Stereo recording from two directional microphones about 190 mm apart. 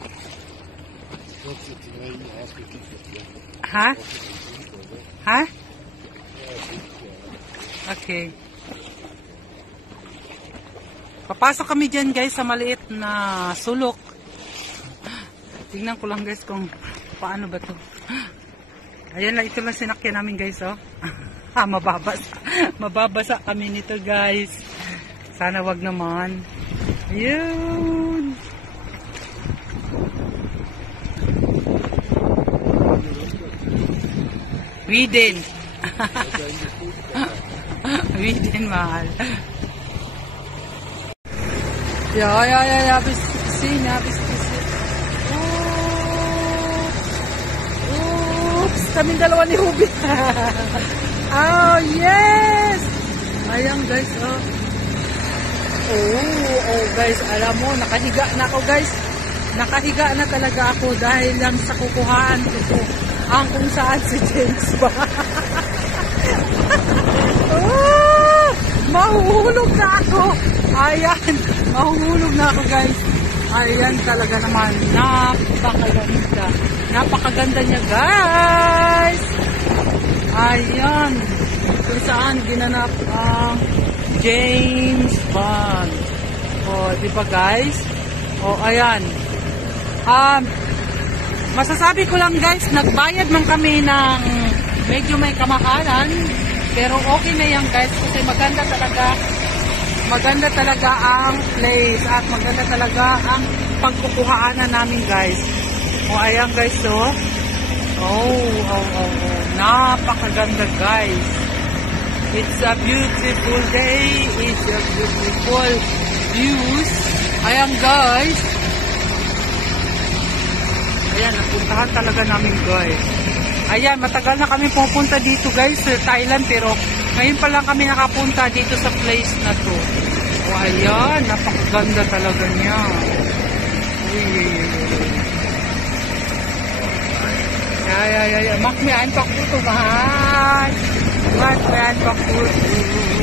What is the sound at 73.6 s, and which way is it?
Speech, 15° right (ahead or behind).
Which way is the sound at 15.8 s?
Centre (ahead or behind).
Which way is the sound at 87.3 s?
10° right (ahead or behind).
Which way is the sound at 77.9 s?
Centre (ahead or behind).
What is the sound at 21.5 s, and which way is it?
Speech, 15° right (ahead or behind).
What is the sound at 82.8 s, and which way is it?
Speech, 15° right (ahead or behind).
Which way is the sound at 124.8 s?
15° right (ahead or behind).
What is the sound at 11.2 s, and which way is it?
Speech, centre (ahead or behind).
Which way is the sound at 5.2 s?
15° right (ahead or behind).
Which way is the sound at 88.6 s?
5° right (ahead or behind).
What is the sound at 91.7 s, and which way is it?
Speech, centre (ahead or behind).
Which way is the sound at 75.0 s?
Centre (ahead or behind).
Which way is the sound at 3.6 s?
15° right (ahead or behind).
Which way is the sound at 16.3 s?
15° right (ahead or behind).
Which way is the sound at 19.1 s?
15° right (ahead or behind).